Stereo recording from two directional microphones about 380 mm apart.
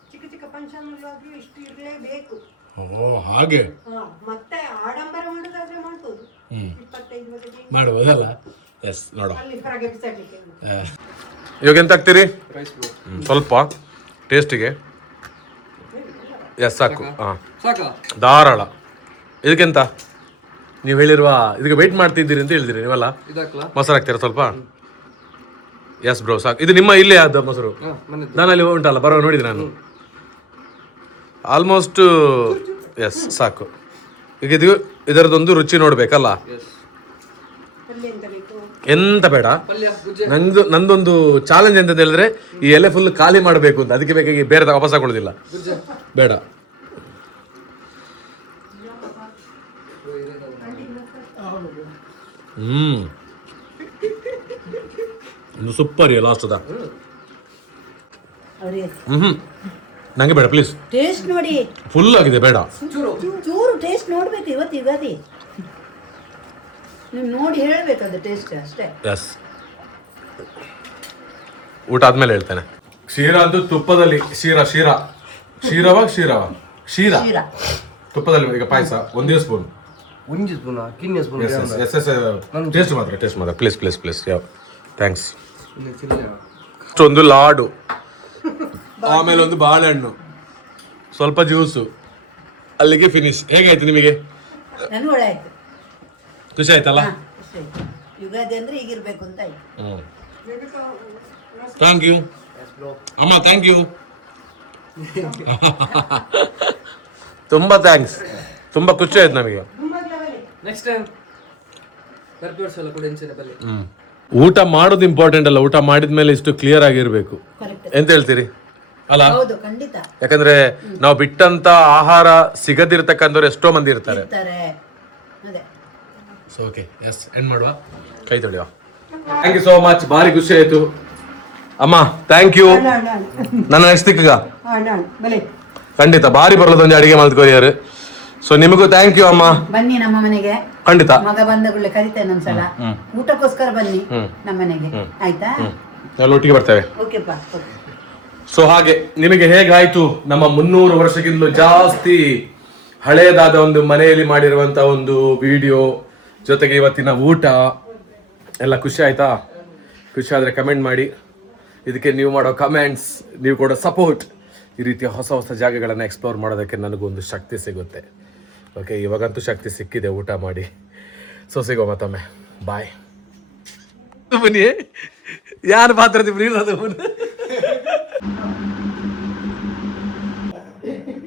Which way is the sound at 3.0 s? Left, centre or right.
Right.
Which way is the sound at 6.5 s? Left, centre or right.
Right.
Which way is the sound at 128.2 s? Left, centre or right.
Centre.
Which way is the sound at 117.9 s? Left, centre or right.
Centre.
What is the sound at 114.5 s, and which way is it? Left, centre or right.
A man's voice, left.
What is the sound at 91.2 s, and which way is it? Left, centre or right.
Speech, centre.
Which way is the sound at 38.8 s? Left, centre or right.
Centre.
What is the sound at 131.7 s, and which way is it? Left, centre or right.
A man's voice, centre.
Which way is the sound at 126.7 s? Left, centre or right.
Right.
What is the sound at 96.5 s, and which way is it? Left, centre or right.
Speech, centre.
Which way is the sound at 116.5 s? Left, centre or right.
Left.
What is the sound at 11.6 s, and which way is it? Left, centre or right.
Speech, centre.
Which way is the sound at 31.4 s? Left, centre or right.
Centre.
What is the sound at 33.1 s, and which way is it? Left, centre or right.
A man's voice, centre.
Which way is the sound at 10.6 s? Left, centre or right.
Centre.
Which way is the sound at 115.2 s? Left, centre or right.
Centre.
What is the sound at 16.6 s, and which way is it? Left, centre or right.
Speech, centre.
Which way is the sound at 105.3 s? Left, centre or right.
Centre.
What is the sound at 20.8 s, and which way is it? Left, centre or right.
Speech, centre.